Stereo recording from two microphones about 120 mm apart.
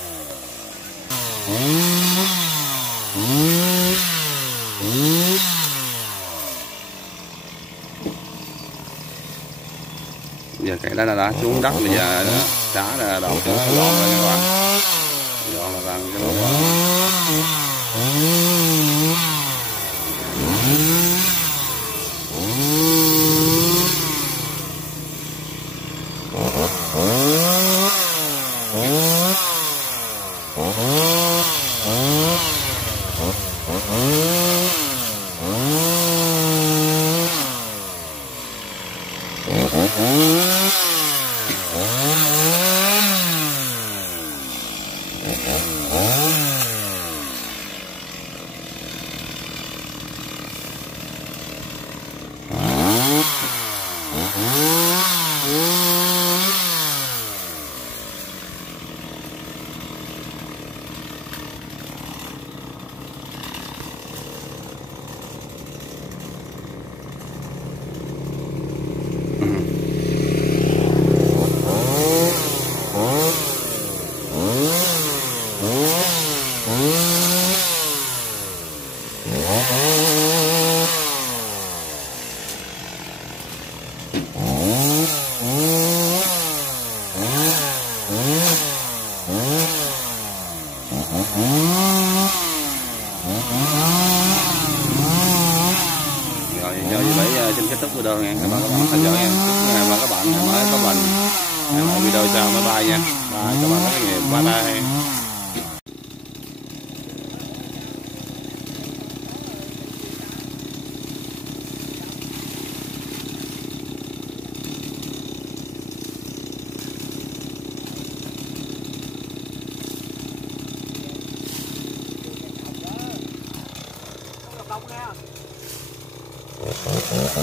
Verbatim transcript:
Giờ cái đó là đã xuống đất, bây giờ xả là đầu xuống cái lon rồi các bạn, dọn là bằng cái lon đó. Xin kết thúc video nha, cảm ơn các bạn theo dõi nha. Chúc các bạn ngày mới có bệnh. Hẹn gặp video sau, bye bye nha. Bye, cảm ơn rất nhiều, bye bye. Không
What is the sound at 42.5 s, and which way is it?
Chainsaw, centre (ahead or behind).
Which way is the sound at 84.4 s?
25° right (ahead or behind).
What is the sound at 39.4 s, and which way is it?
Chainsaw, 5° right (ahead or behind).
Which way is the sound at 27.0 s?
15° right (ahead or behind).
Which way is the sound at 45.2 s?
45° left (ahead or behind).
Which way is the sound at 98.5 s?
25° right (ahead or behind).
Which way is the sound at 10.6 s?
5° right (ahead or behind).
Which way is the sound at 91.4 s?
15° right (ahead or behind).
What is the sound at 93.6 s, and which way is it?
Chainsaw, 5° right (ahead or behind).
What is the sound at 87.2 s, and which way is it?
Chainsaw, 15° right (ahead or behind).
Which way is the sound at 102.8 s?
5° right (ahead or behind).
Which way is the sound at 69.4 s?
5° right (ahead or behind).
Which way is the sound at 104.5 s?
Centre (ahead or behind).